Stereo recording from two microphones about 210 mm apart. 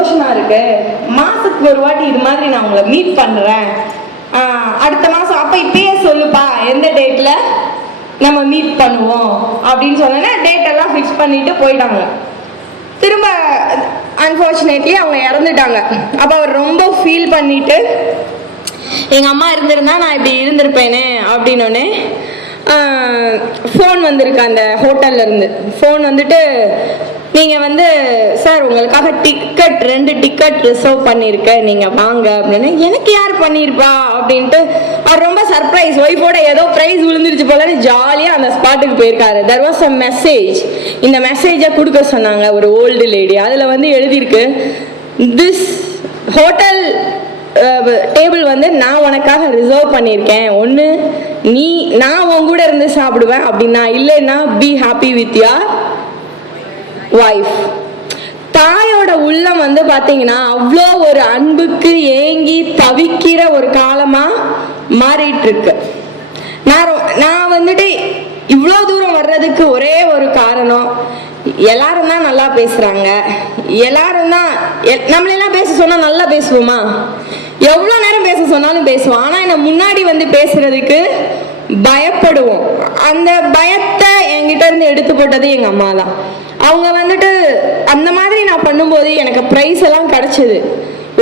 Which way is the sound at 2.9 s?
35° right (ahead or behind).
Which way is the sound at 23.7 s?
55° right (ahead or behind).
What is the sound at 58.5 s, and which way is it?
A woman's voice, 55° right (ahead or behind).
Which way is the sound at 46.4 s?
50° right (ahead or behind).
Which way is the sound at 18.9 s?
60° right (ahead or behind).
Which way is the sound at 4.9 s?
35° right (ahead or behind).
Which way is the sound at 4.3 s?
35° right (ahead or behind).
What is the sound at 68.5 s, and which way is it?
A woman's voice, 60° right (ahead or behind).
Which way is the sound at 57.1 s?
55° right (ahead or behind).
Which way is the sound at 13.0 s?
40° right (ahead or behind).